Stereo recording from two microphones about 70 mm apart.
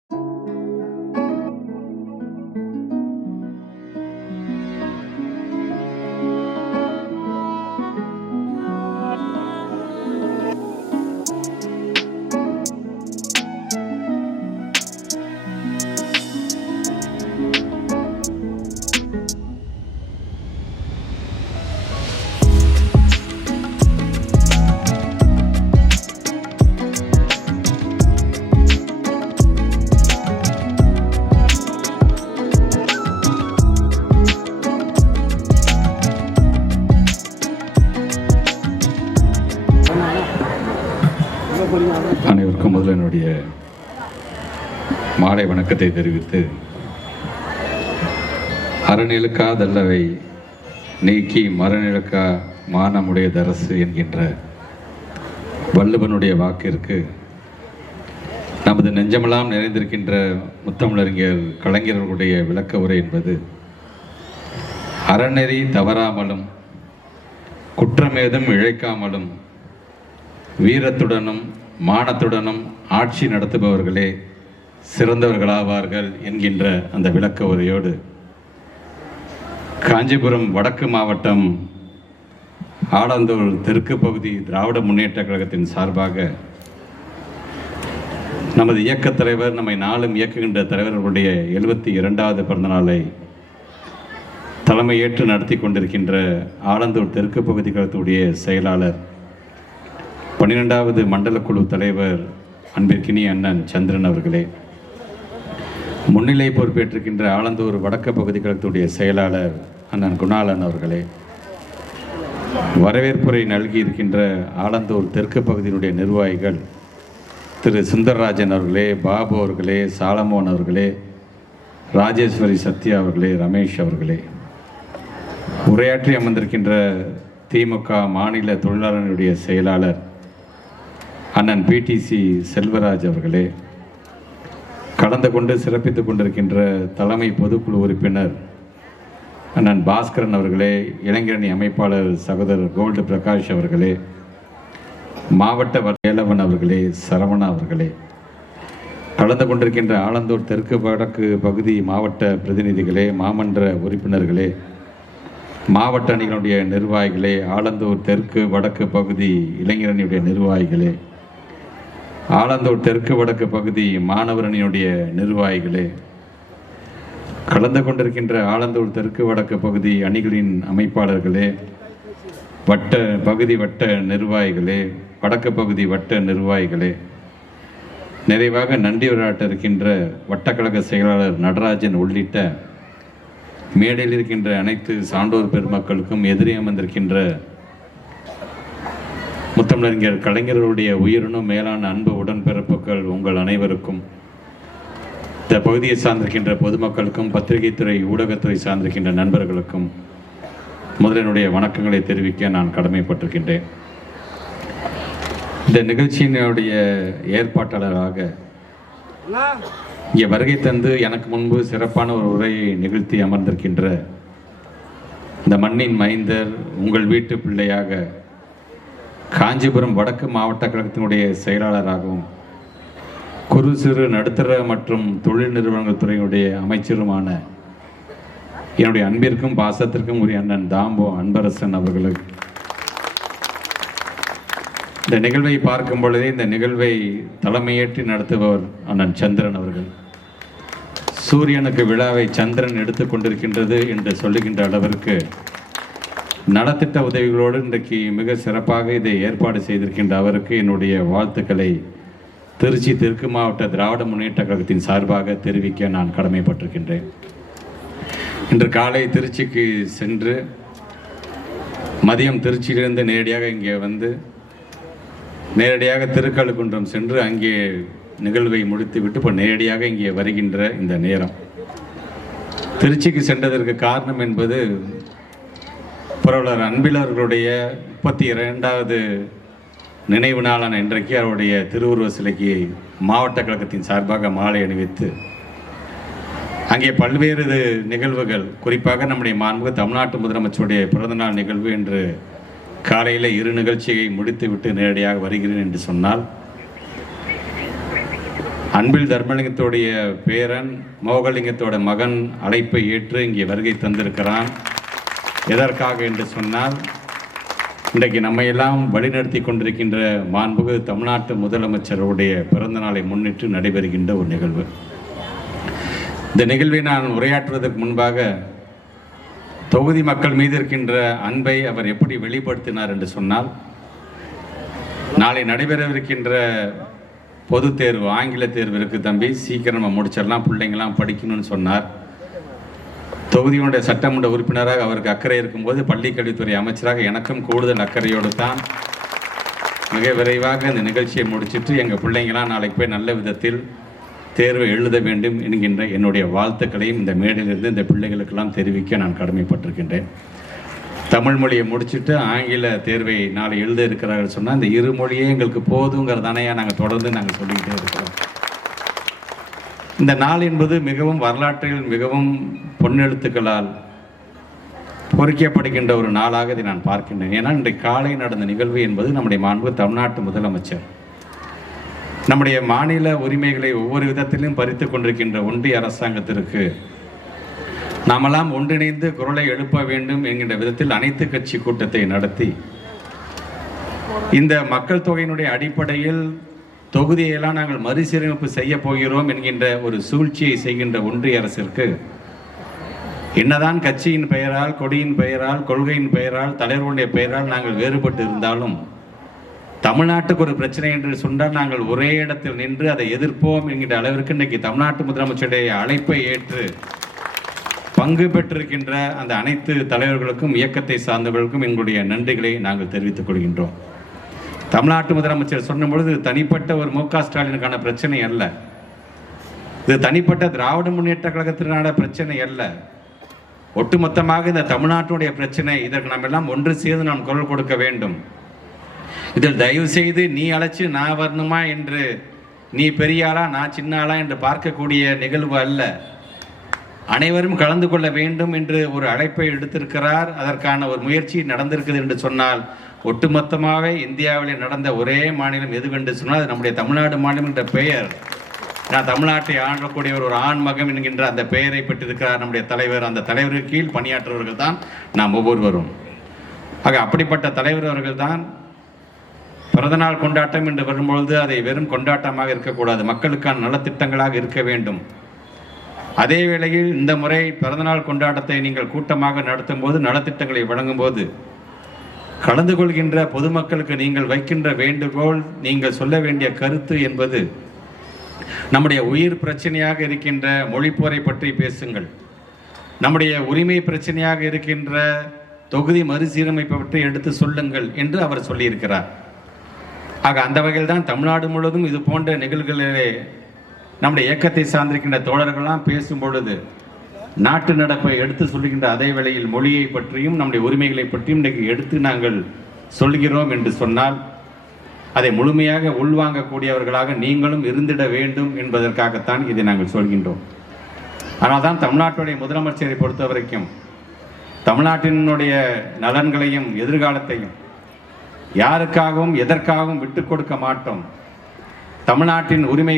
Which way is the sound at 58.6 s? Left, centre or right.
Centre.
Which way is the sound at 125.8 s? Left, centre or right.
Centre.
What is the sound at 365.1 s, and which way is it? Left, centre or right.
A man's voice, centre.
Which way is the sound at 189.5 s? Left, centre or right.
Centre.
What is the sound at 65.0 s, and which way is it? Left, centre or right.
A man's voice, centre.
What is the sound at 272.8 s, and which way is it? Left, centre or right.
A man's voice, centre.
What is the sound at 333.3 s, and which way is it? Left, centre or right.
A man's voice, centre.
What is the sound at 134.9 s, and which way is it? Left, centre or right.
A man's voice, centre.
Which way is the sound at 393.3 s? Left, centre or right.
Centre.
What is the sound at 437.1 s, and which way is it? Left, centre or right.
A man's voice, centre.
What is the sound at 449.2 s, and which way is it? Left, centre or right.
A man's voice, centre.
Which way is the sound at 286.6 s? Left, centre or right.
Centre.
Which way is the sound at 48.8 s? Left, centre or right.
Centre.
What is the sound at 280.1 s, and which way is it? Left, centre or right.
A man's voice, centre.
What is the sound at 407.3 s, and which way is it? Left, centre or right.
Applause, left.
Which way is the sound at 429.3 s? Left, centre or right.
Centre.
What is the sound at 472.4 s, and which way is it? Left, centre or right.
A man's voice, centre.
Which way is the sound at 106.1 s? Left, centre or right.
Centre.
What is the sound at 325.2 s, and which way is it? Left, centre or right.
A man's voice, centre.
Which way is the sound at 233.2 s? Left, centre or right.
Left.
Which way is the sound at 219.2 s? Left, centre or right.
Centre.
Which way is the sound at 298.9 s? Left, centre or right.
Centre.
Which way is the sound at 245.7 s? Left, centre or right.
Left.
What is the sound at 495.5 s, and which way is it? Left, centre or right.
A man's voice, right.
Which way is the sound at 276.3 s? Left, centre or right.
Centre.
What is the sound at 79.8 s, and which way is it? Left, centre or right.
A man's voice, centre.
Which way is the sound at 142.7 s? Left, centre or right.
Centre.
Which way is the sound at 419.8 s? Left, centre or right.
Centre.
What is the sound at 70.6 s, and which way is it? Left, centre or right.
A man's voice, centre.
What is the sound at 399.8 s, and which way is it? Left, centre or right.
A man's voice, centre.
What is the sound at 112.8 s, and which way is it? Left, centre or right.
A man's voice, centre.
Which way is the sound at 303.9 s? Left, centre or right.
Centre.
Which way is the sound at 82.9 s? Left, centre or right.
Centre.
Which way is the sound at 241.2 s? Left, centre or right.
Centre.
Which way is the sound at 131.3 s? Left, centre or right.
Centre.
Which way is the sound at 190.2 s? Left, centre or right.
Centre.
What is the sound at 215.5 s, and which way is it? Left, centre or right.
A man's voice, centre.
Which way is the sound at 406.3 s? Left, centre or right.
Left.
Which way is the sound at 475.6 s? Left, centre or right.
Centre.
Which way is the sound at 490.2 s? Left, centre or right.
Centre.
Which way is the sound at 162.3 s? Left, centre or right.
Centre.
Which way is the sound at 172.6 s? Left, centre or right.
Centre.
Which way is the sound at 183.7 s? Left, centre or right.
Centre.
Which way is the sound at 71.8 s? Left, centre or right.
Centre.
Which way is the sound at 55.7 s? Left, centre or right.
Centre.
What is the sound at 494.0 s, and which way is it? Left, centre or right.
A man's voice, right.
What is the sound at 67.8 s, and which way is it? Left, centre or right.
A man's voice, centre.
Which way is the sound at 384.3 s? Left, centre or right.
Centre.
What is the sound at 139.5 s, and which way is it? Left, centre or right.
A man's voice, centre.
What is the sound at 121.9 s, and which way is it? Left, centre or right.
A man's voice, centre.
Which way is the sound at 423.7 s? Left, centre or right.
Centre.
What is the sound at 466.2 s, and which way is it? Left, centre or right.
A man's voice, centre.